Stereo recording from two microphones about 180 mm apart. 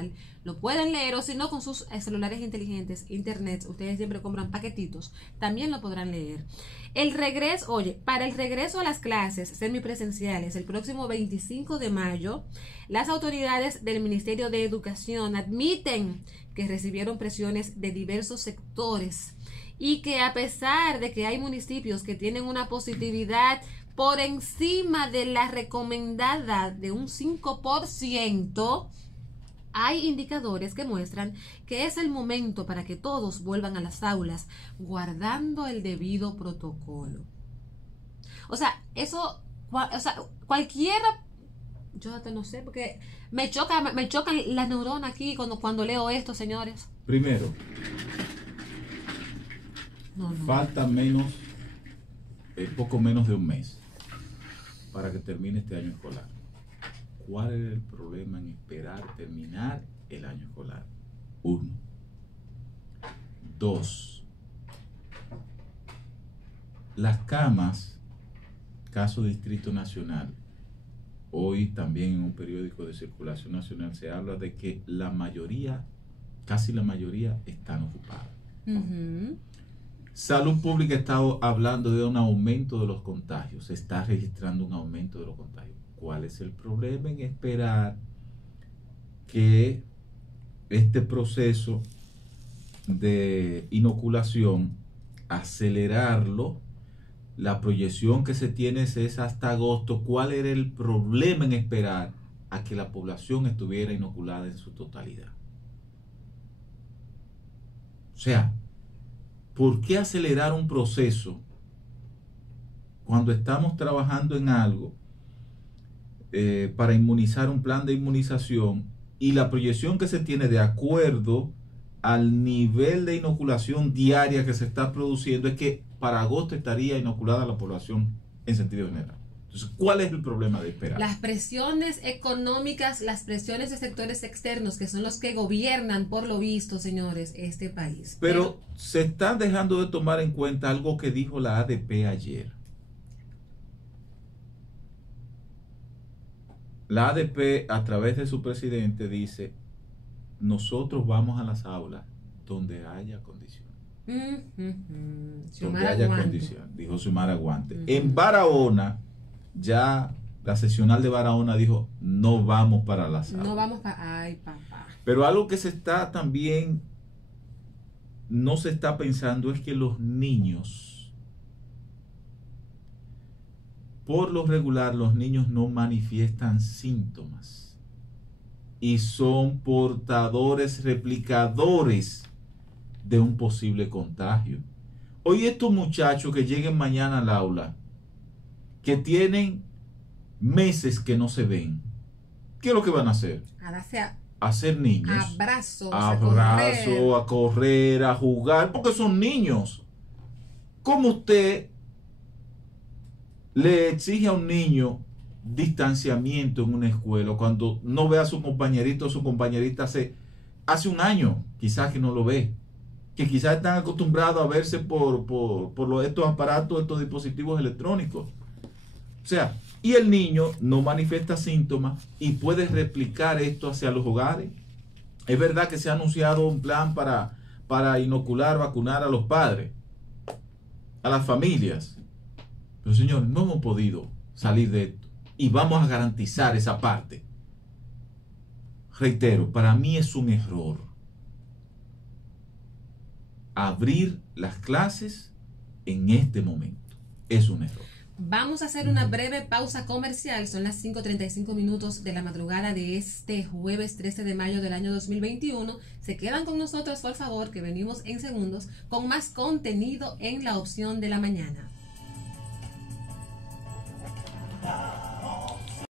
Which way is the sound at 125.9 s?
Centre (ahead or behind).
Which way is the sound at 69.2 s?
Centre (ahead or behind).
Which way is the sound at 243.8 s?
Centre (ahead or behind).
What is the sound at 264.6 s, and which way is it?
Music, 40° left (ahead or behind).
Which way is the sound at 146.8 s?
Centre (ahead or behind).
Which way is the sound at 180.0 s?
Centre (ahead or behind).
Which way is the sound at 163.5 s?
70° right (ahead or behind).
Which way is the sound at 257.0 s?
55° right (ahead or behind).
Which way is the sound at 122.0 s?
Centre (ahead or behind).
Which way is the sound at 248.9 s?
60° right (ahead or behind).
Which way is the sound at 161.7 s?
40° left (ahead or behind).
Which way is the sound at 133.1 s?
60° right (ahead or behind).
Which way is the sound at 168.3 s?
Centre (ahead or behind).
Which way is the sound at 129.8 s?
Centre (ahead or behind).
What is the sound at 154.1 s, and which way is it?
Speech, 60° right (ahead or behind).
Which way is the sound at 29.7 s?
5° right (ahead or behind).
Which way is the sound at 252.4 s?
65° right (ahead or behind).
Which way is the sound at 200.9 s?
Centre (ahead or behind).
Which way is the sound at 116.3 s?
Centre (ahead or behind).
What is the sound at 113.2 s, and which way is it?
Speech, centre (ahead or behind).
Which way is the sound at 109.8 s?
Centre (ahead or behind).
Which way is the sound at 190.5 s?
Centre (ahead or behind).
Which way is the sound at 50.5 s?
50° left (ahead or behind).